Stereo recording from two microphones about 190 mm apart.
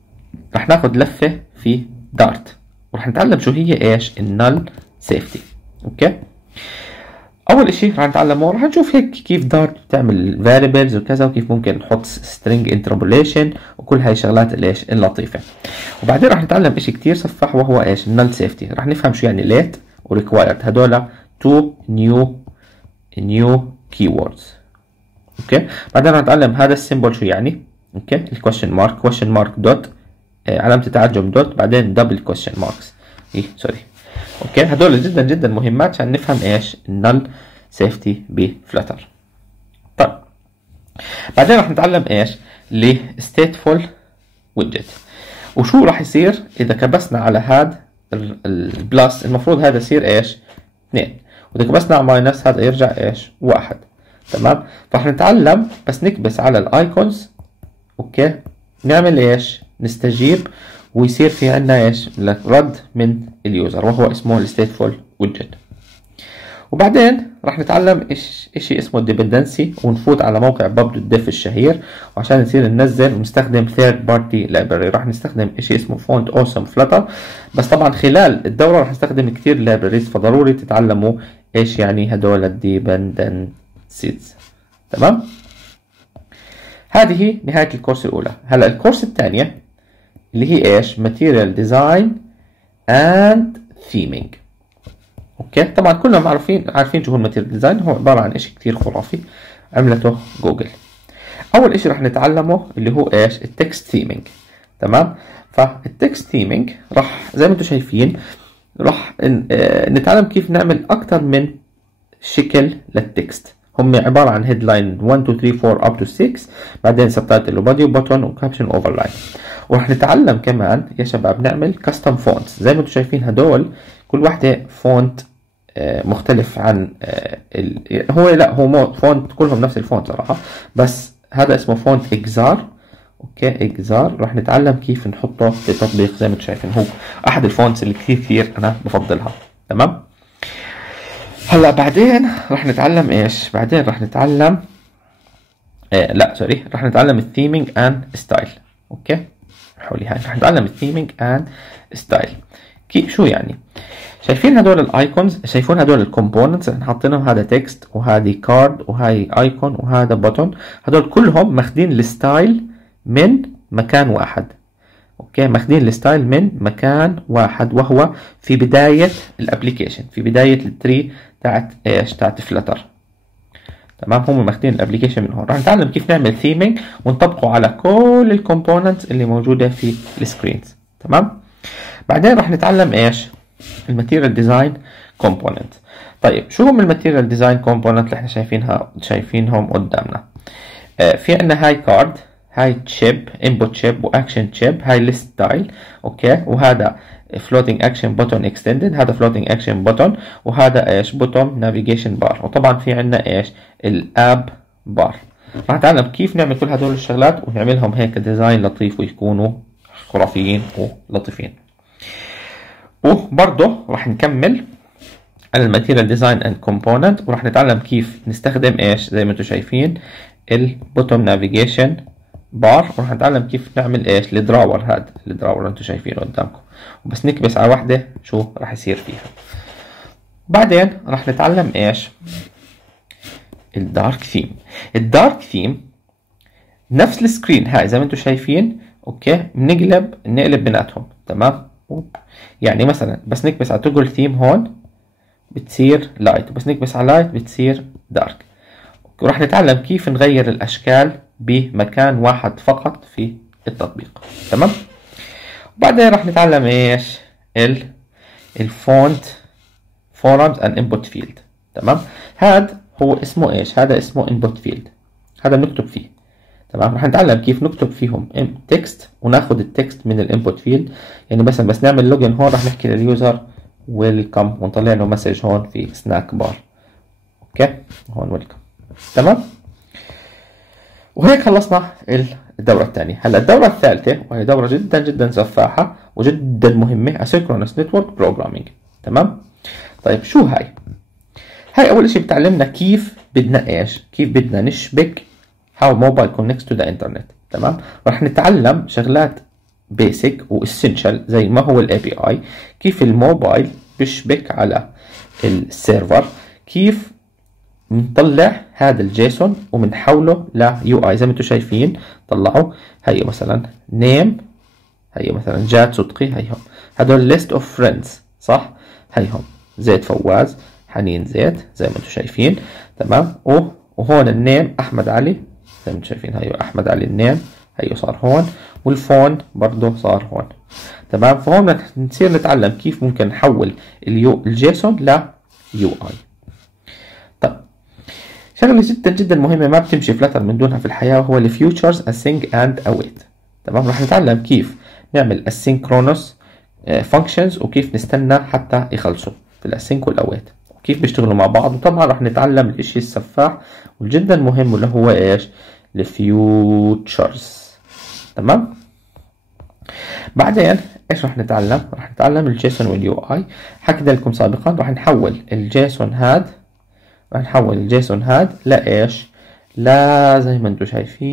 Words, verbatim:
رح ناخد لفة في دارت ورح نتعلم شو هي ايش النل سيفتي. اوكي، اول اشي رح نتعلمه رح نشوف هيك كيف دارت بتعمل variables وكذا، وكيف ممكن نحط string interpolation وكل هاي الشغلات الايش اللطيفة. وبعدين رح نتعلم اشي كتير صفح وهو ايش النل سيفتي. رح نفهم شو يعني late و required، هدول two new new keywords. اوكي، بعدين رح نتعلم هذا السيمبل شو يعني. اوكي، الكويشن مارك كويشن مارك دوت علامة التعجب دوت بعدين دبل كويشن ماركس. ايه سوري. اوكي، هدول جدا جدا مهمات عشان نفهم ايش النل سيفتي بفلتر. طيب بعدين رح نتعلم ايش اللي stateful widget، وشو رح يصير اذا كبسنا على هذا البلس المفروض هذا يصير ايش اثنين، واذا كبسنا على ماينس هذا يرجع ايش واحد. تمام، فرح نتعلم بس نكبس على الايكونز اوكي نعمل ايش نستجيب ويصير في عندنا ايش رد من اليوزر وهو اسمه الستيتفول ويدجت. وبعدين راح نتعلم ايش شيء اسمه الديبندنسي ونفوت على موقع باب دوت ديف الشهير، وعشان نصير ننزل ونستخدم ثيرد بارتي لايبرري راح نستخدم شيء اسمه فونت اوسم فلتر. بس طبعا خلال الدوره راح نستخدم كثير لايبرريز، فضروري تتعلموا ايش يعني هدول الديبندنسيز. تمام، هذه نهايه الكورس الاولى. هلا الكورس الثانيه اللي هي ايش ماتيريال ديزاين اند ثيمينج. اوكي، طبعا كلنا معروفين عارفين شو هو الماتيريال ديزاين، هو عباره عن شيء كثير خرافي عملته جوجل. اول شيء رح نتعلمه اللي هو ايش التكست ثيمينج. تمام، فالتكست ثيمينج راح زي ما انتم شايفين راح نتعلم كيف نعمل اكثر من شكل للتكست، هم عباره عن هيدلاين واحد اثنين ثلاثة أربعة up to ستة، بعدين سبتايتل وبادي وبوتون وكابشن اوفرلاين. ورح نتعلم كمان يا شباب نعمل كاستم فونتس. زي ما انتم شايفين هدول كل واحده فونت مختلف عن هو لا هو فونت كلهم نفس الفونت صراحه، بس هذا اسمه فونت اكزار. اوكي اكزار راح نتعلم كيف نحطه في تطبيق. زي ما انتم شايفين هو احد الفونتس اللي كثير كثير انا بفضلها. تمام، هلا بعدين راح نتعلم ايش بعدين راح نتعلم إيه لا سوري راح نتعلم الثيمينج اند ستايل. اوكي حولي هاي راح نتعلم الثيمينج اند ستايل. كيف شو يعني؟ شايفين هدول الايكونز، شايفون هدول الكومبوننتس اللي حاطينهم، هذا تكست وهذه كارد وهاي ايكون وهذا بوتون، هدول كلهم ماخذين الستايل من مكان واحد. اوكي ماخذين الستايل من مكان واحد وهو في بدايه الابلكيشن، في بدايه التري تاعت ايش تاعت فلتر. تمام، هم ماخذين الابلكيشن من هون. راح نتعلم كيف نعمل ثيمينج ونطبقه على كل الكومبوننتس اللي موجوده في السكرينز. تمام، بعدين راح نتعلم ايش الماتيريال ديزاين كومبوننت. طيب شو هم الماتيريال ديزاين كومبوننت اللي احنا شايفينها شايفينهم قدامنا؟ آه في عندنا هاي كارد، هاي تشيب، انبوت تشيب واكشن تشيب، هاي ليست ستايل، اوكي، وهذا فلوتنج اكشن بوتون اكستندد، هذا فلوتنج اكشن بوتون، وهذا ايش؟ بوتون نافيجيشن بار، وطبعا في عندنا ايش؟ الاب بار. راح نتعلم كيف نعمل كل هدول الشغلات ونعملهم هيك ديزاين لطيف ويكونوا خرافيين ولطيفين. وبرضه راح نكمل على الماتيريال ديزاين اند كومبوننت، وراح نتعلم كيف نستخدم ايش؟ زي ما انتم شايفين البوتون نافيجيشن بار، وراح نتعلم كيف نعمل ايش؟ الدراور، هذا الدراور اللي انتم شايفينه قدامكم، وبس نكبس على واحدة شو راح يصير فيها. بعدين راح نتعلم ايش؟ الدارك ثيم. الدارك ثيم نفس السكرين هاي زي ما انتم شايفين، اوكي، بنقلب نقلب بيناتهم، تمام؟ يعني مثلا بس نكبس على توجل ثيم هون بتصير لايت، وبس نكبس على لايت بتصير دارك. وراح نتعلم كيف نغير الاشكال بمكان واحد فقط في التطبيق، تمام؟ وبعدين راح نتعلم ايش؟ ال الفونت فورمز اند انبوت فيلد، تمام؟ هذا هو اسمه ايش؟ هذا اسمه انبوت فيلد، هذا بنكتب فيه، تمام؟ راح نتعلم كيف نكتب فيهم تكست وناخذ التكست من الانبوت فيلد. يعني مثلا بس نعمل لوجن هون راح نحكي لليوزر ويلكم ونطلع له مسج هون في سناك بار، اوكي، هون ويلكم، تمام؟ وهيك خلصنا الدورة الثانية. هلا الدورة الثالثة وهي دورة جدا جدا سفاحة وجدا مهمة، Asynchronous Network Programming، تمام؟ طيب شو هاي؟ هاي أول شيء بتعلمنا كيف بدنا إيش؟ كيف بدنا نشبك how mobile connects to the internet، تمام؟ راح نتعلم شغلات basic و essential زي ما هو ال إيه بي آي، كيف الموبايل بيشبك على السيرفر، كيف بنطلع هذا الجيسون وبنحوله ل يو اي زي ما انتم شايفين. طلعوا هي مثلا نيم، هي مثلا جاد صدقي، هيهم هدول ليست اوف فريندز، صح؟ هيهم زيد فواز، حنين زيد زي ما انتم شايفين، تمام؟ وهون النيم احمد علي زي ما انتم شايفين، هيو احمد علي النيم، هيو صار هون، والفون برضه صار هون، تمام؟ فهون نصير نتعلم كيف ممكن نحول اليو الجيسون ل يو اي. شغلة جدا جدا مهمة ما بتمشي فلتر من دونها في الحياة، وهو الفيوتشرز async and await، تمام؟ راح نتعلم كيف نعمل asynchronous functions وكيف نستنى حتى يخلصوا في الاسync والاويت، وكيف بيشتغلوا مع بعض. وطبعا راح نتعلم الاشي السفاح والجدا مهم اللي هو ايش؟ الفيوتشرز، تمام؟ بعدين ايش راح نتعلم؟ راح نتعلم الجيسون واليو اي. حكيت لكم سابقا راح نحول الجيسون هاد راح نحول الجيسون هاد لايش؟ لا زي ما انتم شايفين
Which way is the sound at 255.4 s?
5° left (ahead or behind).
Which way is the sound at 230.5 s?
10° left (ahead or behind).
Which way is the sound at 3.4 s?
Centre (ahead or behind).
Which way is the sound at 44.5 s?
5° right (ahead or behind).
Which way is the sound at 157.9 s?
15° right (ahead or behind).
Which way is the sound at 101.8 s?
15° right (ahead or behind).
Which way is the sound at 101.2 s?
10° right (ahead or behind).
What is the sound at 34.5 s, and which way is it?
Speech, 5° left (ahead or behind).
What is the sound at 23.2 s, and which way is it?
Speech, 10° right (ahead or behind).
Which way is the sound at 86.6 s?
15° right (ahead or behind).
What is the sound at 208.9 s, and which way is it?
Speech, 5° right (ahead or behind).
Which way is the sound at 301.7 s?
15° right (ahead or behind).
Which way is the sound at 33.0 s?
5° right (ahead or behind).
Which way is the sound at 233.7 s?
Centre (ahead or behind).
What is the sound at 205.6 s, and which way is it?
Speech, 5° right (ahead or behind).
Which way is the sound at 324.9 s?
15° right (ahead or behind).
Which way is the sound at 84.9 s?
15° right (ahead or behind).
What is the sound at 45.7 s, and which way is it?
Speech, 10° right (ahead or behind).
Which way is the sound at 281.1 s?
10° right (ahead or behind).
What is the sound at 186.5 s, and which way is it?
Speech, 5° right (ahead or behind).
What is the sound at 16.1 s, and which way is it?
Speech, centre (ahead or behind).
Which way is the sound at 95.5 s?
10° right (ahead or behind).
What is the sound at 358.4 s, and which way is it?
A man's voice, 10° right (ahead or behind).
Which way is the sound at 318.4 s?
10° right (ahead or behind).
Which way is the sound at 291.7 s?
10° right (ahead or behind).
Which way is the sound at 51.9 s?
15° right (ahead or behind).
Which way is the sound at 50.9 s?
10° right (ahead or behind).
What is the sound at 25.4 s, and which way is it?
Speech, 10° right (ahead or behind).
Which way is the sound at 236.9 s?
Centre (ahead or behind).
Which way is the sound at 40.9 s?
5° left (ahead or behind).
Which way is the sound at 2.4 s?
Centre (ahead or behind).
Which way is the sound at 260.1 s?
5° right (ahead or behind).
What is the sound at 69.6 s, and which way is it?
Speech, 10° right (ahead or behind).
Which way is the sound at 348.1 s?
15° right (ahead or behind).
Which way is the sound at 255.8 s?
Centre (ahead or behind).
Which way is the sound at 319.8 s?
10° right (ahead or behind).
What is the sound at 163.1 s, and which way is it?
Speech, 10° right (ahead or behind).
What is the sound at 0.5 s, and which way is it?
Speech, 5° right (ahead or behind).